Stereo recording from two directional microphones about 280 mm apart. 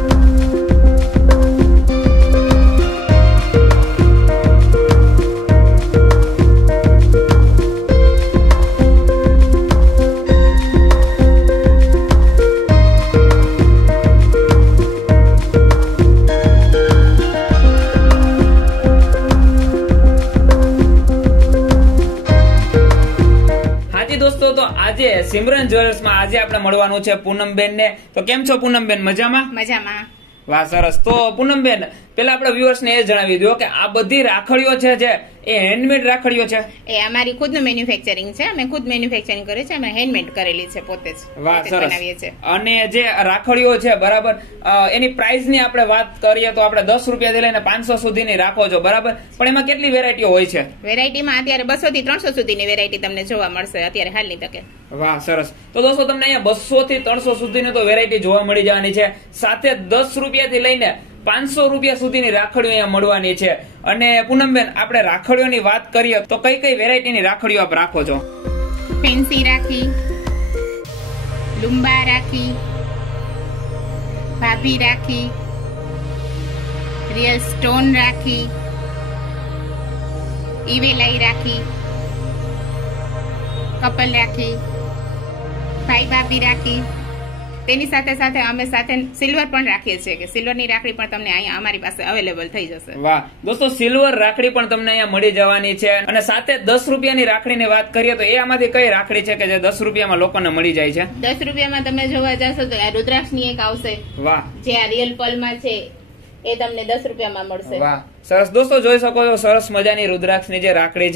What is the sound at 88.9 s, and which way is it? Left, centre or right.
A woman's voice, left.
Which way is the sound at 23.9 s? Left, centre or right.
Left.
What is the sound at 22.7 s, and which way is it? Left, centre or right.
Music, centre.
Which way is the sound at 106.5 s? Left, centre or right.
Left.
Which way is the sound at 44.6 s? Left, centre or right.
Left.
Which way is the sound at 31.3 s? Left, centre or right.
Left.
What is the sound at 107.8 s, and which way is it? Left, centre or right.
A woman's voice, left.